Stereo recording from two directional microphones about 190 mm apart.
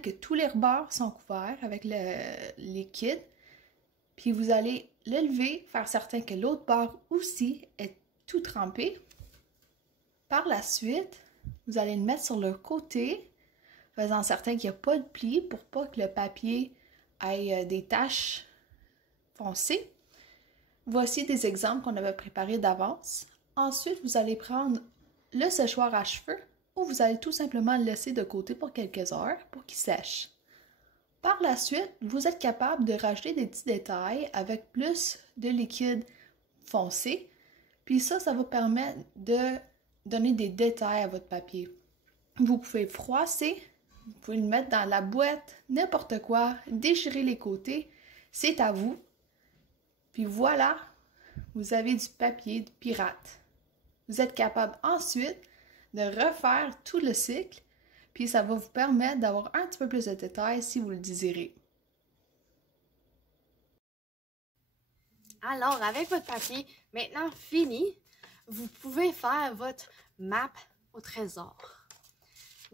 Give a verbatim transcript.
que tous les rebords sont couverts avec le liquide. Puis vous allez le lever, faire certain que l'autre bord aussi est tout trempé. Par la suite, vous allez le mettre sur le côté, faisant certain qu'il n'y a pas de pli pour pas que le papier ait des taches foncées. Voici des exemples qu'on avait préparés d'avance. Ensuite, vous allez prendre le séchoir à cheveux ou vous allez tout simplement le laisser de côté pour quelques heures pour qu'il sèche. Par la suite, vous êtes capable de rajouter des petits détails avec plus de liquide foncé. Puis ça, ça vous permet de donner des détails à votre papier. Vous pouvez froisser, vous pouvez le mettre dans la boîte, n'importe quoi, déchirer les côtés, c'est à vous. Puis voilà, vous avez du papier de pirate. Vous êtes capable ensuite de refaire tout le cycle, puis ça va vous permettre d'avoir un petit peu plus de détails si vous le désirez. Alors, avec votre papier maintenant fini, vous pouvez faire votre map au trésor.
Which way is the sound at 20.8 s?
30° right (ahead or behind).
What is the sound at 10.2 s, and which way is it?
A woman's voice, 35° right (ahead or behind).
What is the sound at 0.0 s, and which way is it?
A woman's voice, 40° right (ahead or behind).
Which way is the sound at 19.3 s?
40° right (ahead or behind).